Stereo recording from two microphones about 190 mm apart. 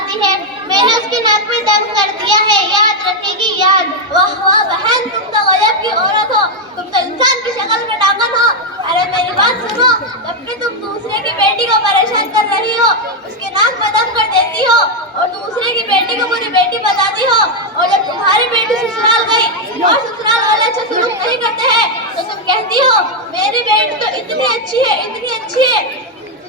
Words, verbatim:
है, मैंने उसके नाक पे दम कर दिया है, याद रखेगी याद। वाह वाह बहन, तुम तो गजब की औरत हो, तुम तो इंसान की शक्ल में डांगन हो। अरे मेरी बात सुनो, जबकि तुम दूसरे की बेटी को परेशान कर रही हो, उसके नाक पे दम कर देती हो और दूसरे की बेटी को पूरी बेटी बताती हो, और जब तुम्हारी बेटी ससुराल गई और ससुराल वाले अच्छे सलूक नहीं करते हैं तो तुम कहती हो मेरी बेटी तो इतनी अच्छी है, इतनी अच्छी है।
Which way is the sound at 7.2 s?
20° right (ahead or behind).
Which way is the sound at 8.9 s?
20° right (ahead or behind).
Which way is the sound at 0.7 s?
20° right (ahead or behind).